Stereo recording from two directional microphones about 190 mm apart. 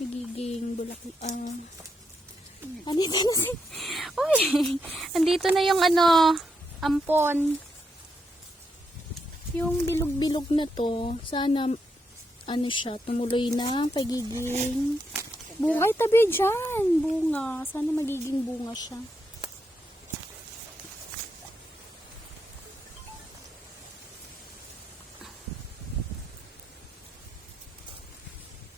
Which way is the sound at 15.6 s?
10° left (ahead or behind).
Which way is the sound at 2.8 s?
20° left (ahead or behind).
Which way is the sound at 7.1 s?
10° right (ahead or behind).